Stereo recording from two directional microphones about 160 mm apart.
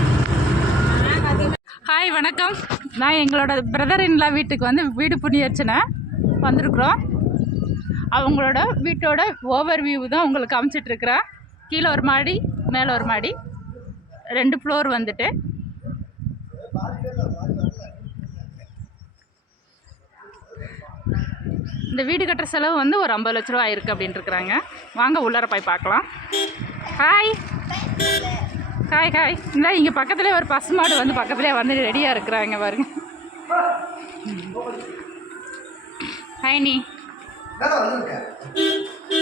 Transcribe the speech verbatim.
Hi வணக்கம். நான் எங்களோட பிரதர் இன்லா வீட்டுக்கு வந்து வீடு புண்ணியர்ச்சனை வந்திருக்குறோம். அவங்களோட வீட்டோட ஓவர் வியூ தான் உங்களுக்கு காமிச்சிட்ருக்குறேன். கீழே ஒரு மாடி மேலே ஒரு மாடி, ரெண்டு ஃப்ளோர் வந்துட்டு. இந்த வீடு கட்டுற செலவு வந்து ஒரு ஐம்பது லட்ச ரூபா ஆயிருக்கு அப்படின்ட்டு இருக்கிறாங்க. வாங்க உள்ளார போய் பார்க்கலாம். Hi hi hi. இந்த இங்கே பக்கத்துலேயே ஒரு பசுமாடு வந்து பக்கத்துலேயே வந்து ரெடியாக இருக்கிறாங்க பாருங்க. ஹாய் நீ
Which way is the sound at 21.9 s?
25° left (ahead or behind).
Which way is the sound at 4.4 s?
60° right (ahead or behind).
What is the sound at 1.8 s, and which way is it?
A woman's voice, 30° left (ahead or behind).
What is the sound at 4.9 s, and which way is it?
Speech, 70° right (ahead or behind).